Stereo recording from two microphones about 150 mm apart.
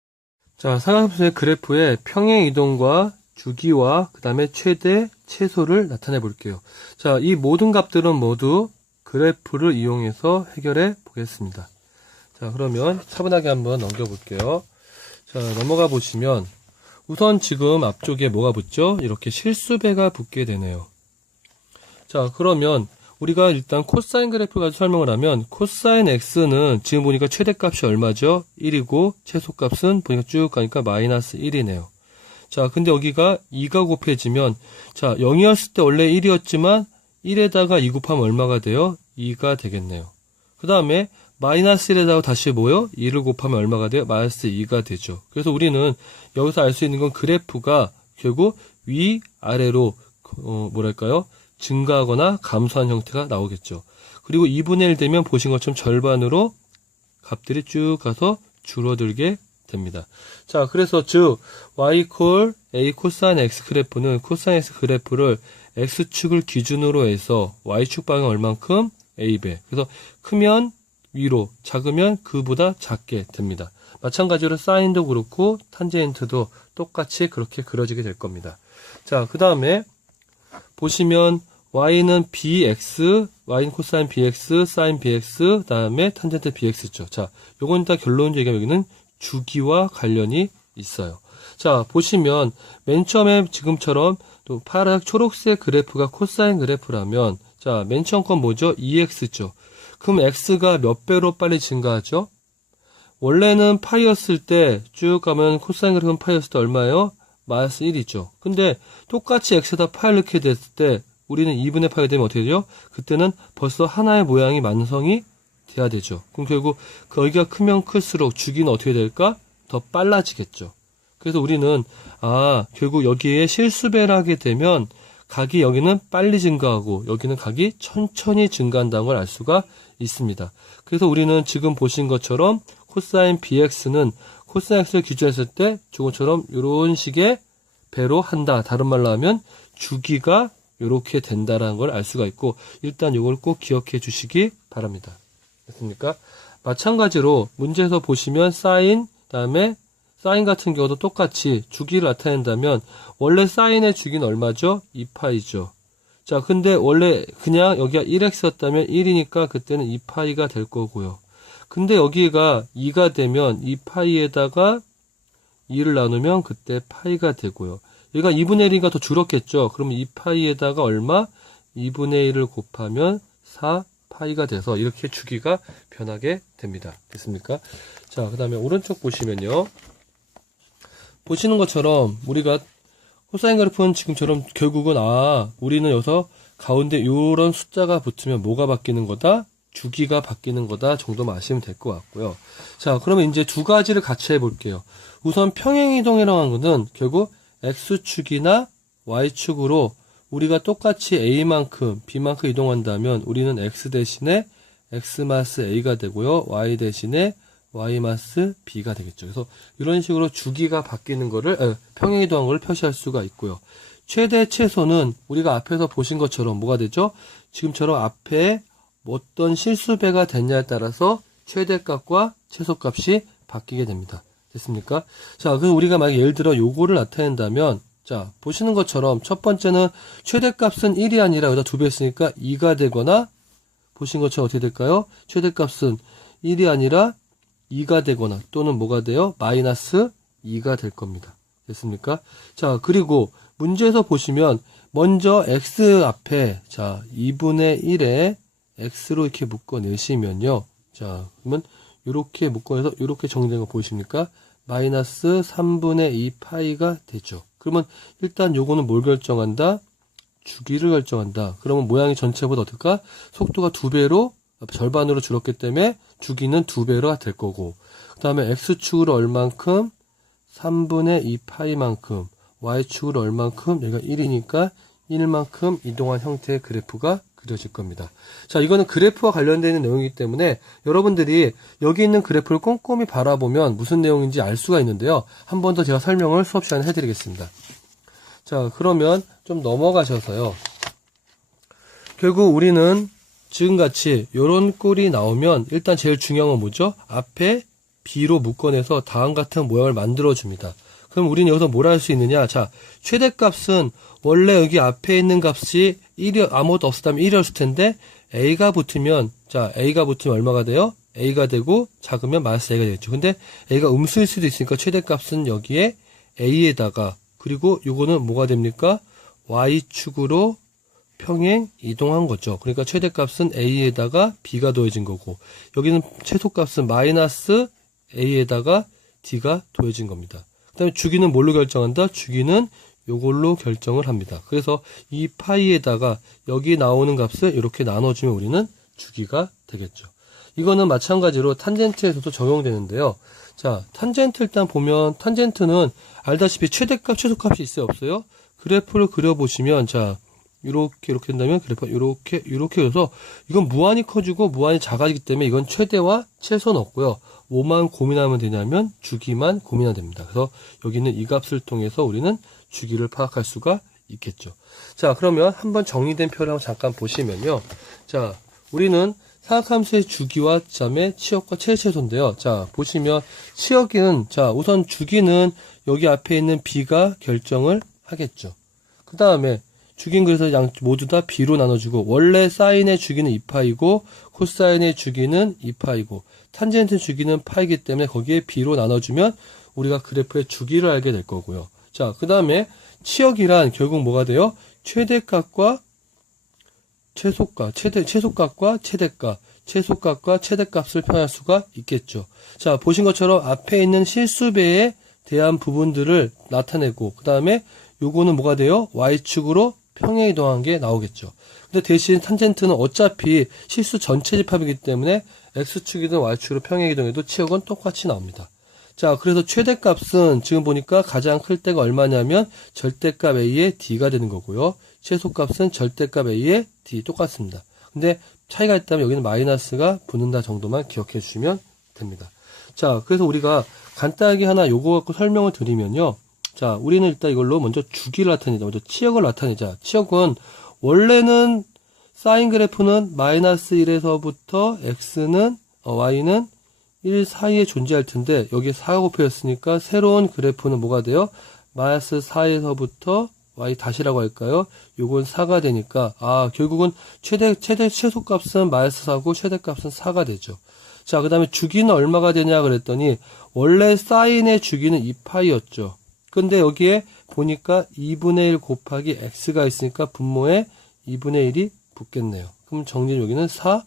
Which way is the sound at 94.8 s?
40° left (ahead or behind).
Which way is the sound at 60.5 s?
30° left (ahead or behind).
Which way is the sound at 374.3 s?
35° left (ahead or behind).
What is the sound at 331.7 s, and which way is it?
Speech, 55° left (ahead or behind).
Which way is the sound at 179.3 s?
Centre (ahead or behind).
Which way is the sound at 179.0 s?
15° left (ahead or behind).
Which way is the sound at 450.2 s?
40° left (ahead or behind).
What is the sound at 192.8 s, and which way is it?
Speech, 35° left (ahead or behind).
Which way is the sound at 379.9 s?
50° left (ahead or behind).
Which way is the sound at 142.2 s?
45° left (ahead or behind).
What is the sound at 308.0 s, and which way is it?
Speech, 50° left (ahead or behind).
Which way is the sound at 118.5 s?
50° left (ahead or behind).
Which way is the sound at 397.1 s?
50° left (ahead or behind).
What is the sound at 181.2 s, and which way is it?
Speech, 40° left (ahead or behind).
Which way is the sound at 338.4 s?
40° left (ahead or behind).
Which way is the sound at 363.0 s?
25° left (ahead or behind).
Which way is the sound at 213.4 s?
35° left (ahead or behind).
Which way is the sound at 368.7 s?
15° left (ahead or behind).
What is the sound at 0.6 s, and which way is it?
Speech, 20° left (ahead or behind).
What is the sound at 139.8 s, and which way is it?
Speech, 50° left (ahead or behind).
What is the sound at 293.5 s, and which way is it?
Speech, 45° left (ahead or behind).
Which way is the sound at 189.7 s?
50° left (ahead or behind).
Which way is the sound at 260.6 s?
40° left (ahead or behind).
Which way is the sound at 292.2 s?
15° left (ahead or behind).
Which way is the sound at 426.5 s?
40° left (ahead or behind).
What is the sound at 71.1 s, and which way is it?
Speech, 50° left (ahead or behind).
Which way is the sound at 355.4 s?
40° left (ahead or behind).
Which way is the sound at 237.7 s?
40° left (ahead or behind).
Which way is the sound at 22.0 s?
30° left (ahead or behind).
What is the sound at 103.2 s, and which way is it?
Speech, 45° left (ahead or behind).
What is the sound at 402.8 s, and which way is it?
Speech, 45° left (ahead or behind).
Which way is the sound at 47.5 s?
45° left (ahead or behind).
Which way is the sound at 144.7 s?
30° left (ahead or behind).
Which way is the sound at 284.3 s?
35° left (ahead or behind).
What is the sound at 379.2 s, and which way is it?
Speech, 25° left (ahead or behind).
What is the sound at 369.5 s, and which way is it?
Speech, 35° left (ahead or behind).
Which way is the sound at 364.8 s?
20° left (ahead or behind).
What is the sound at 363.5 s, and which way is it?
Speech, 50° left (ahead or behind).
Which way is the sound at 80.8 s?
40° left (ahead or behind).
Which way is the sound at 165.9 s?
40° left (ahead or behind).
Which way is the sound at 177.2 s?
35° left (ahead or behind).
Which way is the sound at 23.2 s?
50° left (ahead or behind).